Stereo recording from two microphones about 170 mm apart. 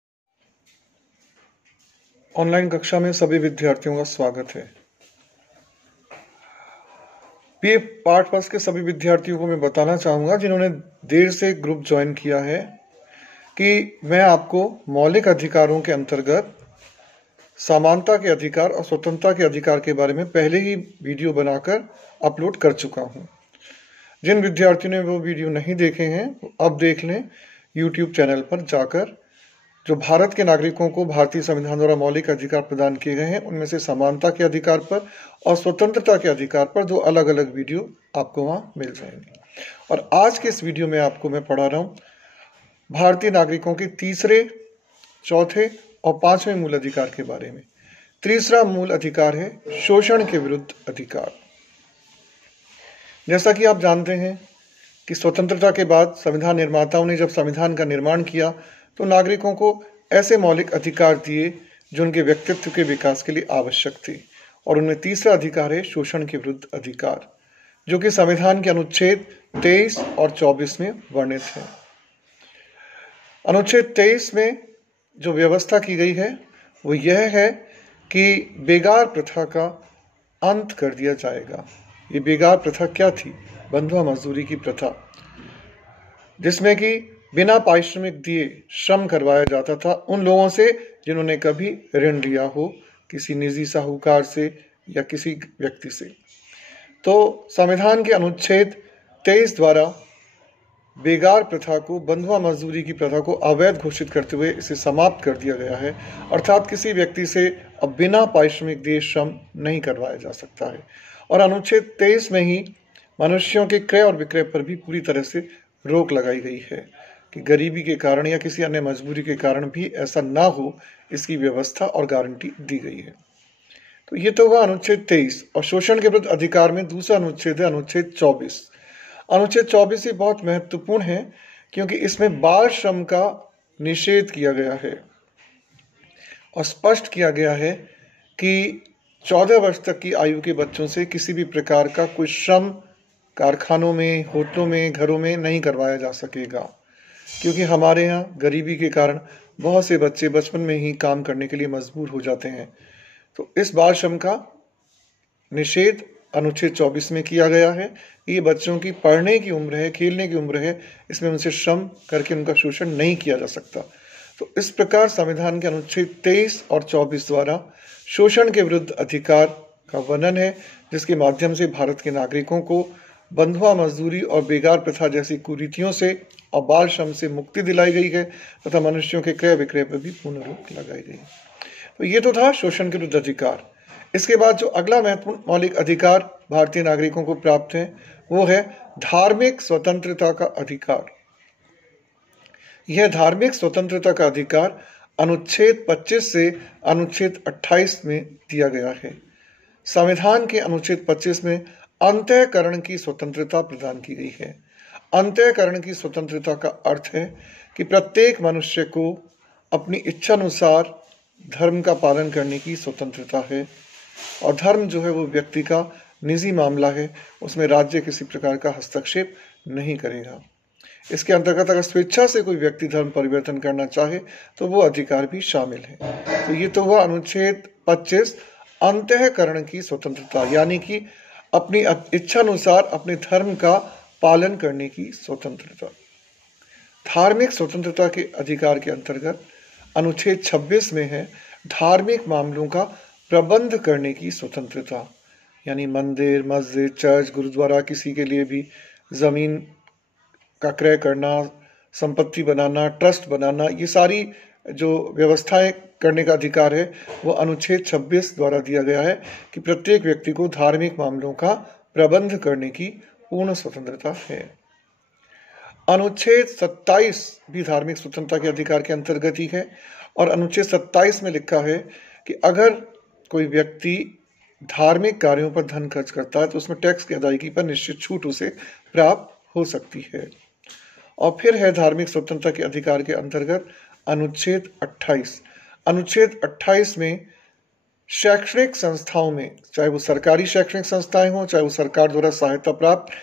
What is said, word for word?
Online कक्षा में सभी विद्यार्थियों का स्वागत है। ये पार्ट फर्स्ट के सभी विद्यार्थियों को मैं बताना चाहूंगा जिन्होंने देर से ग्रुप ज्वाइन किया है कि मैं आपको मौलिक अधिकारों के अंतर्गत समानता के अधिकार और स्वतंत्रता के अधिकार के बारे में पहले ही वीडियो बनाकर अपलोड कर चुका हूं। जिन विद्यार्थियों ने वो वीडियो नहीं देखे हैं अब देख लें यूट्यूब चैनल पर जाकर। जो भारत के नागरिकों को भारतीय संविधान द्वारा मौलिक अधिकार प्रदान किए गए हैं उनमें से समानता के अधिकार पर और स्वतंत्रता के अधिकार पर दो अलग अलग वीडियो आपको वहां मिल जाएंगे। और आज के इस वीडियो में आपको मैं पढ़ा रहा हूं भारतीय नागरिकों के तीसरे, चौथे और पांचवें मूल अधिकार के बारे में। तीसरा मूल अधिकार है शोषण के विरुद्ध अधिकार। जैसा कि आप जानते हैं कि स्वतंत्रता के बाद संविधान निर्माताओं ने जब संविधान का निर्माण किया तो नागरिकों को ऐसे मौलिक अधिकार दिए जो उनके व्यक्तित्व के विकास के लिए आवश्यक थे, और उनमें तीसरा अधिकार है शोषण के विरुद्ध अधिकार, जो कि संविधान के अनुच्छेद तेईस और चौबीस में वर्णित है। अनुच्छेद तेईस में जो व्यवस्था की गई है वो यह है कि बेगार प्रथा का अंत कर दिया जाएगा। ये बेगार प्रथा क्या थी? बंधुआ मजदूरी की प्रथा, जिसमें कि बिना पारिश्रमिक दिए श्रम करवाया जाता था उन लोगों से जिन्होंने कभी ऋण लिया हो किसी निजी साहूकार से या किसी व्यक्ति से। तो संविधान के अनुच्छेद तेईस द्वारा बेगार प्रथा को, बंधुआ मजदूरी की प्रथा को अवैध घोषित करते हुए इसे समाप्त कर दिया गया है। अर्थात किसी व्यक्ति से अब बिना पारिश्रमिक दिए श्रम नहीं करवाया जा सकता है। और अनुच्छेद तेईस में ही मनुष्यों के क्रय और विक्रय पर भी पूरी तरह से रोक लगाई गई है कि गरीबी के कारण या किसी अन्य मजबूरी के कारण भी ऐसा ना हो, इसकी व्यवस्था और गारंटी दी गई है। तो ये तो हुआ अनुच्छेद तेईस। और शोषण के विरुद्ध अधिकार में दूसरा अनुच्छेद है अनुच्छेद चौबीस। अनुच्छेद चौबीस ही बहुत महत्वपूर्ण है क्योंकि इसमें बाल श्रम का निषेध किया गया है और स्पष्ट किया गया है कि चौदह वर्ष तक की आयु के बच्चों से किसी भी प्रकार का कोई श्रम कारखानों में, होटलों में, घरों में नहीं करवाया जा सकेगा, क्योंकि हमारे यहाँ गरीबी के कारण बहुत से बच्चे बचपन में ही काम करने के लिए मजबूर हो जाते हैं। तो इस बाल श्रम का निषेध अनुच्छेद चौबीस में किया गया है। ये बच्चों की पढ़ने की उम्र है, खेलने की उम्र है, इसमें उनसे श्रम करके उनका शोषण नहीं किया जा सकता। तो इस प्रकार संविधान के अनुच्छेद तेईस और चौबीस द्वारा शोषण के विरुद्ध अधिकार का वर्णन है, जिसके माध्यम से भारत के नागरिकों को बंधुआ मजदूरी और बेगार प्रथा जैसी कुरीतियों से और बाल श्रम से मुक्ति दिलाई गई है तथा मनुष्यों के क्रय विक्रय पर भी पूर्ण रोक लगाई गई। तो ये तो था शोषण के विरुद्ध अधिकार। इसके बाद जो अगला महत्वपूर्ण मौलिक अधिकार भारतीय नागरिकों को प्राप्त है वो है धार्मिक स्वतंत्रता का अधिकार। यह धार्मिक स्वतंत्रता का अधिकार अनुच्छेद पच्चीस से अनुच्छेद अट्ठाईस में दिया गया है। संविधान के अनुच्छेद पच्चीस में अंतःकरण की स्वतंत्रता प्रदान की गई है। अंतःकरण की स्वतंत्रता का अर्थ है कि प्रत्येक मनुष्य को अपनी इच्छा अनुसार धर्म का पालन करने की स्वतंत्रता है, और धर्म जो है वो व्यक्ति का निजी मामला है, उसमें राज्य किसी प्रकार का हस्तक्षेप नहीं करेगा। इसके अंतर्गत अगर स्वेच्छा से कोई व्यक्ति धर्म परिवर्तन करना चाहे तो वो अधिकार भी शामिल है। तो ये तो हुआ अनुच्छेद पच्चीस, अंतःकरण की स्वतंत्रता, यानी कि अपनी इच्छा अनुसार अपने धर्म का पालन करने की स्वतंत्रता। धार्मिक स्वतंत्रता के अधिकार के अंतर्गत अनुच्छेद छब्बीस में है धार्मिक मामलों का प्रबंध करने की स्वतंत्रता, यानी मंदिर, मस्जिद, चर्च, गुरुद्वारा, किसी के लिए भी जमीन का क्रय करना, संपत्ति बनाना, ट्रस्ट बनाना, ये सारी जो व्यवस्थाएं करने का अधिकार है वो अनुच्छेद छब्बीस द्वारा दिया गया है कि प्रत्येक व्यक्ति को धार्मिक मामलों का प्रबंध करने की पूर्ण स्वतंत्रता है। अनुच्छेद सत्ताईस भी धार्मिक स्वतंत्रता के अधिकार के अंतर्गत ही है, और अनुच्छेद सत्ताईस में लिखा है कि अगर कोई व्यक्ति धार्मिक कार्यों पर धन खर्च करता है तो उसमें टैक्स की अदायगी पर निश्चित छूट उसे प्राप्त हो सकती है। और फिर है धार्मिक स्वतंत्रता के अधिकार के अंतर्गत अनुच्छेद अट्ठाईस। अनुच्छेद अट्ठाईस में शैक्षणिक संस्थाओं में, चाहे वो सरकारी शैक्षणिक संस्थाएं हों, चाहे वो सरकार द्वारा सहायता प्राप्त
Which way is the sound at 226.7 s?
10° right (ahead or behind).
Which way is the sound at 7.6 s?
10° right (ahead or behind).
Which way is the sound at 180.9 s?
5° right (ahead or behind).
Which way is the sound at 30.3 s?
10° right (ahead or behind).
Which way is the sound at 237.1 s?
5° right (ahead or behind).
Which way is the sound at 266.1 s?
10° right (ahead or behind).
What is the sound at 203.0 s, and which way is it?
A man's voice, 5° right (ahead or behind).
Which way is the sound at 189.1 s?
5° right (ahead or behind).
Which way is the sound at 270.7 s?
10° right (ahead or behind).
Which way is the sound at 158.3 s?
5° right (ahead or behind).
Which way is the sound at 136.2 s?
5° right (ahead or behind).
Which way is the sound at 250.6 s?
10° right (ahead or behind).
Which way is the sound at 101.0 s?
5° right (ahead or behind).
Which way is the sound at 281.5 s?
5° right (ahead or behind).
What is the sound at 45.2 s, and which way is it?
Speech, 5° right (ahead or behind).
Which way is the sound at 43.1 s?
5° right (ahead or behind).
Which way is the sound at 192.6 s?
5° right (ahead or behind).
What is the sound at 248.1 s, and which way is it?
Speech, 10° right (ahead or behind).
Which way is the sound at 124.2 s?
5° right (ahead or behind).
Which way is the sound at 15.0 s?
10° right (ahead or behind).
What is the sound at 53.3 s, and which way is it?
Speech, 5° right (ahead or behind).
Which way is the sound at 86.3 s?
5° right (ahead or behind).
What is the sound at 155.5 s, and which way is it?
Speech, 10° right (ahead or behind).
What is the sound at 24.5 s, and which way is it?
Speech, 10° right (ahead or behind).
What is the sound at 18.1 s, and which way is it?
Speech, 10° right (ahead or behind).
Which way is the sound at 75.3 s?
5° right (ahead or behind).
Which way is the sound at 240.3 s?
5° right (ahead or behind).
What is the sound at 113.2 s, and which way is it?
A man's voice, 5° right (ahead or behind).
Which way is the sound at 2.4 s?
10° right (ahead or behind).